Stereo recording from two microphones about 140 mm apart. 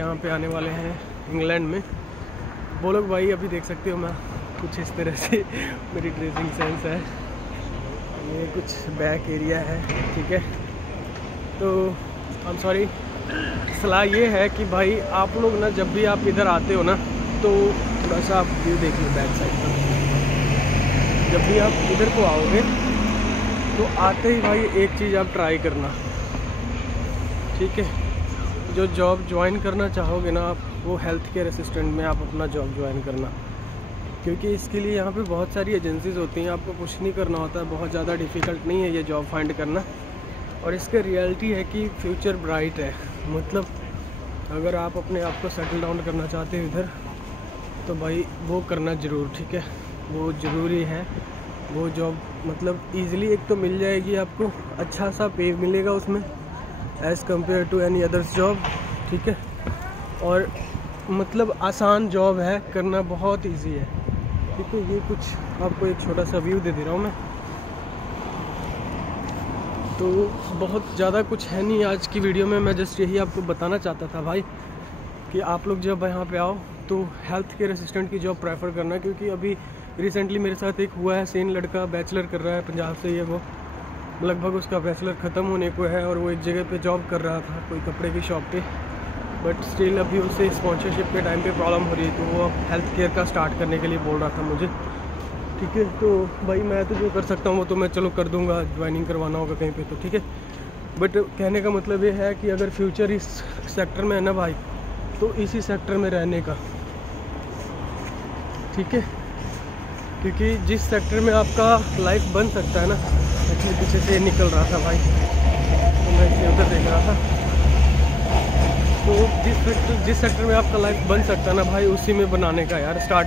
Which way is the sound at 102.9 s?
5° left (ahead or behind).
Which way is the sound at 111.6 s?
15° right (ahead or behind).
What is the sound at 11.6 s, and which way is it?
Speech, 10° right (ahead or behind).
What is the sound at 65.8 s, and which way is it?
Speech, 20° right (ahead or behind).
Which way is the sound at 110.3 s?
10° right (ahead or behind).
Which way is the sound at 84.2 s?
15° right (ahead or behind).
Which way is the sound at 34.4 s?
15° right (ahead or behind).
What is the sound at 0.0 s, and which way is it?
Speech, 10° right (ahead or behind).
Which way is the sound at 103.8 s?
15° right (ahead or behind).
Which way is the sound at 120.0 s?
10° right (ahead or behind).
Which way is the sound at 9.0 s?
20° right (ahead or behind).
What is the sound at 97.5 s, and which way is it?
Speech, 10° right (ahead or behind).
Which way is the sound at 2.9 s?
10° right (ahead or behind).